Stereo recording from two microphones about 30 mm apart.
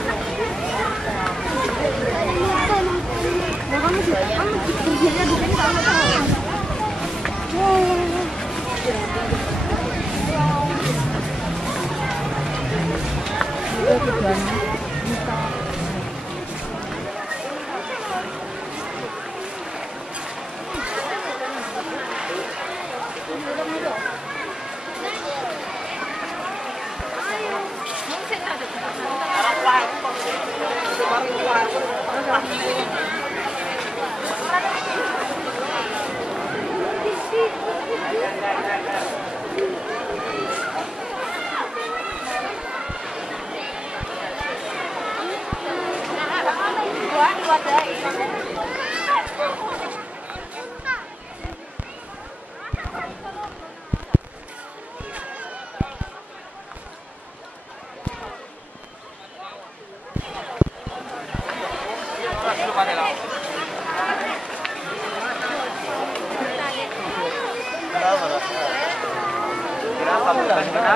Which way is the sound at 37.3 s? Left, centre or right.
Centre.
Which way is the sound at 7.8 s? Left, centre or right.
Centre.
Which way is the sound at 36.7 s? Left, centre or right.
Centre.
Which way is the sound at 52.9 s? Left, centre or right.
Centre.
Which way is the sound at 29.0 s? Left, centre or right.
Centre.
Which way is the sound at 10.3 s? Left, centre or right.
Centre.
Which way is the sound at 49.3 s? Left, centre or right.
Right.